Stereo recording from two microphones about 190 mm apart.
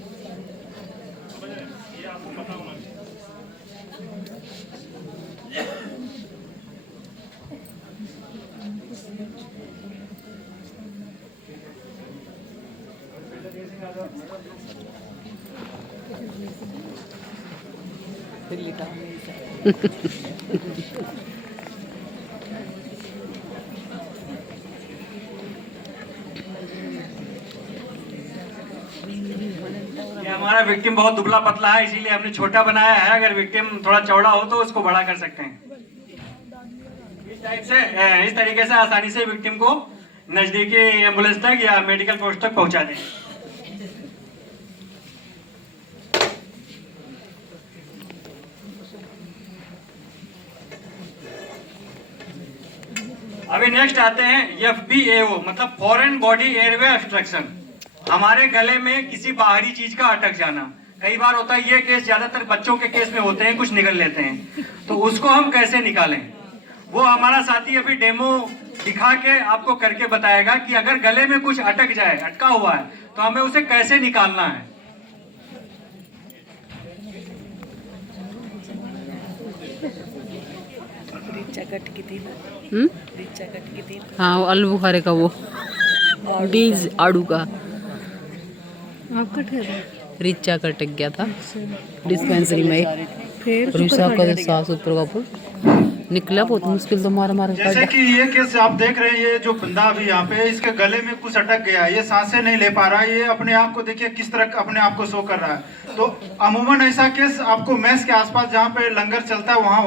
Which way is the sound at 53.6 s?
25° right (ahead or behind).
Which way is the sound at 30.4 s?
25° right (ahead or behind).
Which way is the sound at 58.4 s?
25° right (ahead or behind).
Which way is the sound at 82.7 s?
10° right (ahead or behind).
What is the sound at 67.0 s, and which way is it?
A man's voice, 10° right (ahead or behind).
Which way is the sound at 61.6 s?
10° right (ahead or behind).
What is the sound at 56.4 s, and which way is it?
A man's voice, 25° right (ahead or behind).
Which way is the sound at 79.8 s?
60° left (ahead or behind).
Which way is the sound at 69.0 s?
10° right (ahead or behind).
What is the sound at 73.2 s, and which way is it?
A man's voice, 10° right (ahead or behind).